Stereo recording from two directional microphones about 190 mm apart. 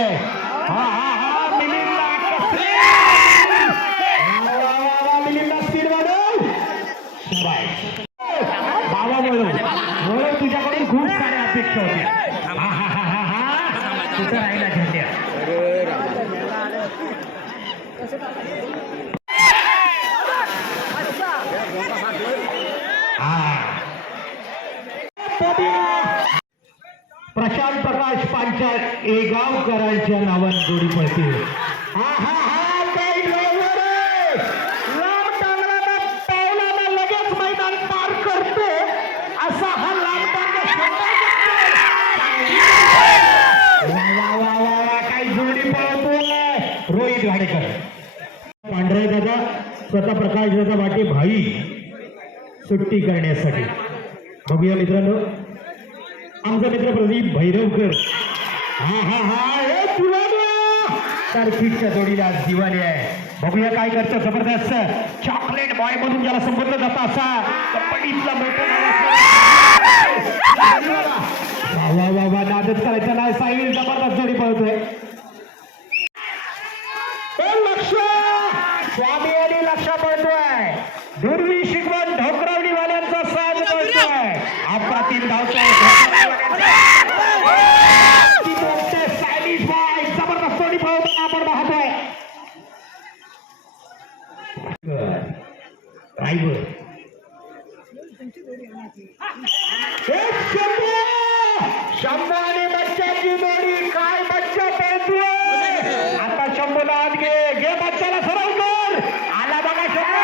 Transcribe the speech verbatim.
बाबा बोलो बोलो तुझ्याकडून खूप साऱ्या अपेक्षा होत्या. हा हा हा हा हा कुठं राहिला झेंड्या. प्रशांत प्रकाश पांचाळ एगावकरांच्या नावाने जोडी पडते. हा हा हा काही ड्रायव्हर लांब टांगला पावलाला लगेच मैदान पार करतो असा हा लांब टांगा वा वा वा काही जोडी पळतो. रोहित घाडेकर पांढरे दादा स्वतः प्रकाश दादा वाटे भाई सुट्टी करण्यासाठी. बघूया मित्रांनो आमचा मित्र प्रदीप भैरवकर. हा हा हा तारखीच्या जोडीला दिवाळी आहे. बघूया काय करतं. जबरदस्त चॉकलेट बॉय मधून ज्याला संबोधलं जातं असा कबड्डीतला मोठा वा वा वा नादच करायचा नाही. साहिल जबरदस्त जोडी पळतोय. लक्ष स्वामी आणि लक्ष पळतोय. दुर्वी शिकवण ढोकरावली वाल्यांचा साथ पळतोय. अप्रतिम धावतोय. जबरदस्त जोडी पळतोय. आपण पाहतोय शंभू आणि बच्चाची जोडी. काय बच्चा पळतोय आता. शंभूला आत घे घे बच्चाला सरळ कर. आला बघा शंभू.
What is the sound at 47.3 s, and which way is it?
A man's voice, 40° left (ahead or behind).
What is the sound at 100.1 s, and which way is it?
Crowd, 45° left (ahead or behind).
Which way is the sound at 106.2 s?
20° left (ahead or behind).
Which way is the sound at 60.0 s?
60° left (ahead or behind).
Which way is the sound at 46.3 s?
45° left (ahead or behind).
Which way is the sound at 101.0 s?
60° left (ahead or behind).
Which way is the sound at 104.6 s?
25° left (ahead or behind).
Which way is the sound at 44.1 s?
50° left (ahead or behind).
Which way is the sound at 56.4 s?
45° left (ahead or behind).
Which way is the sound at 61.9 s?
45° left (ahead or behind).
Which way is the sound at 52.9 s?
50° left (ahead or behind).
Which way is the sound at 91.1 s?
35° left (ahead or behind).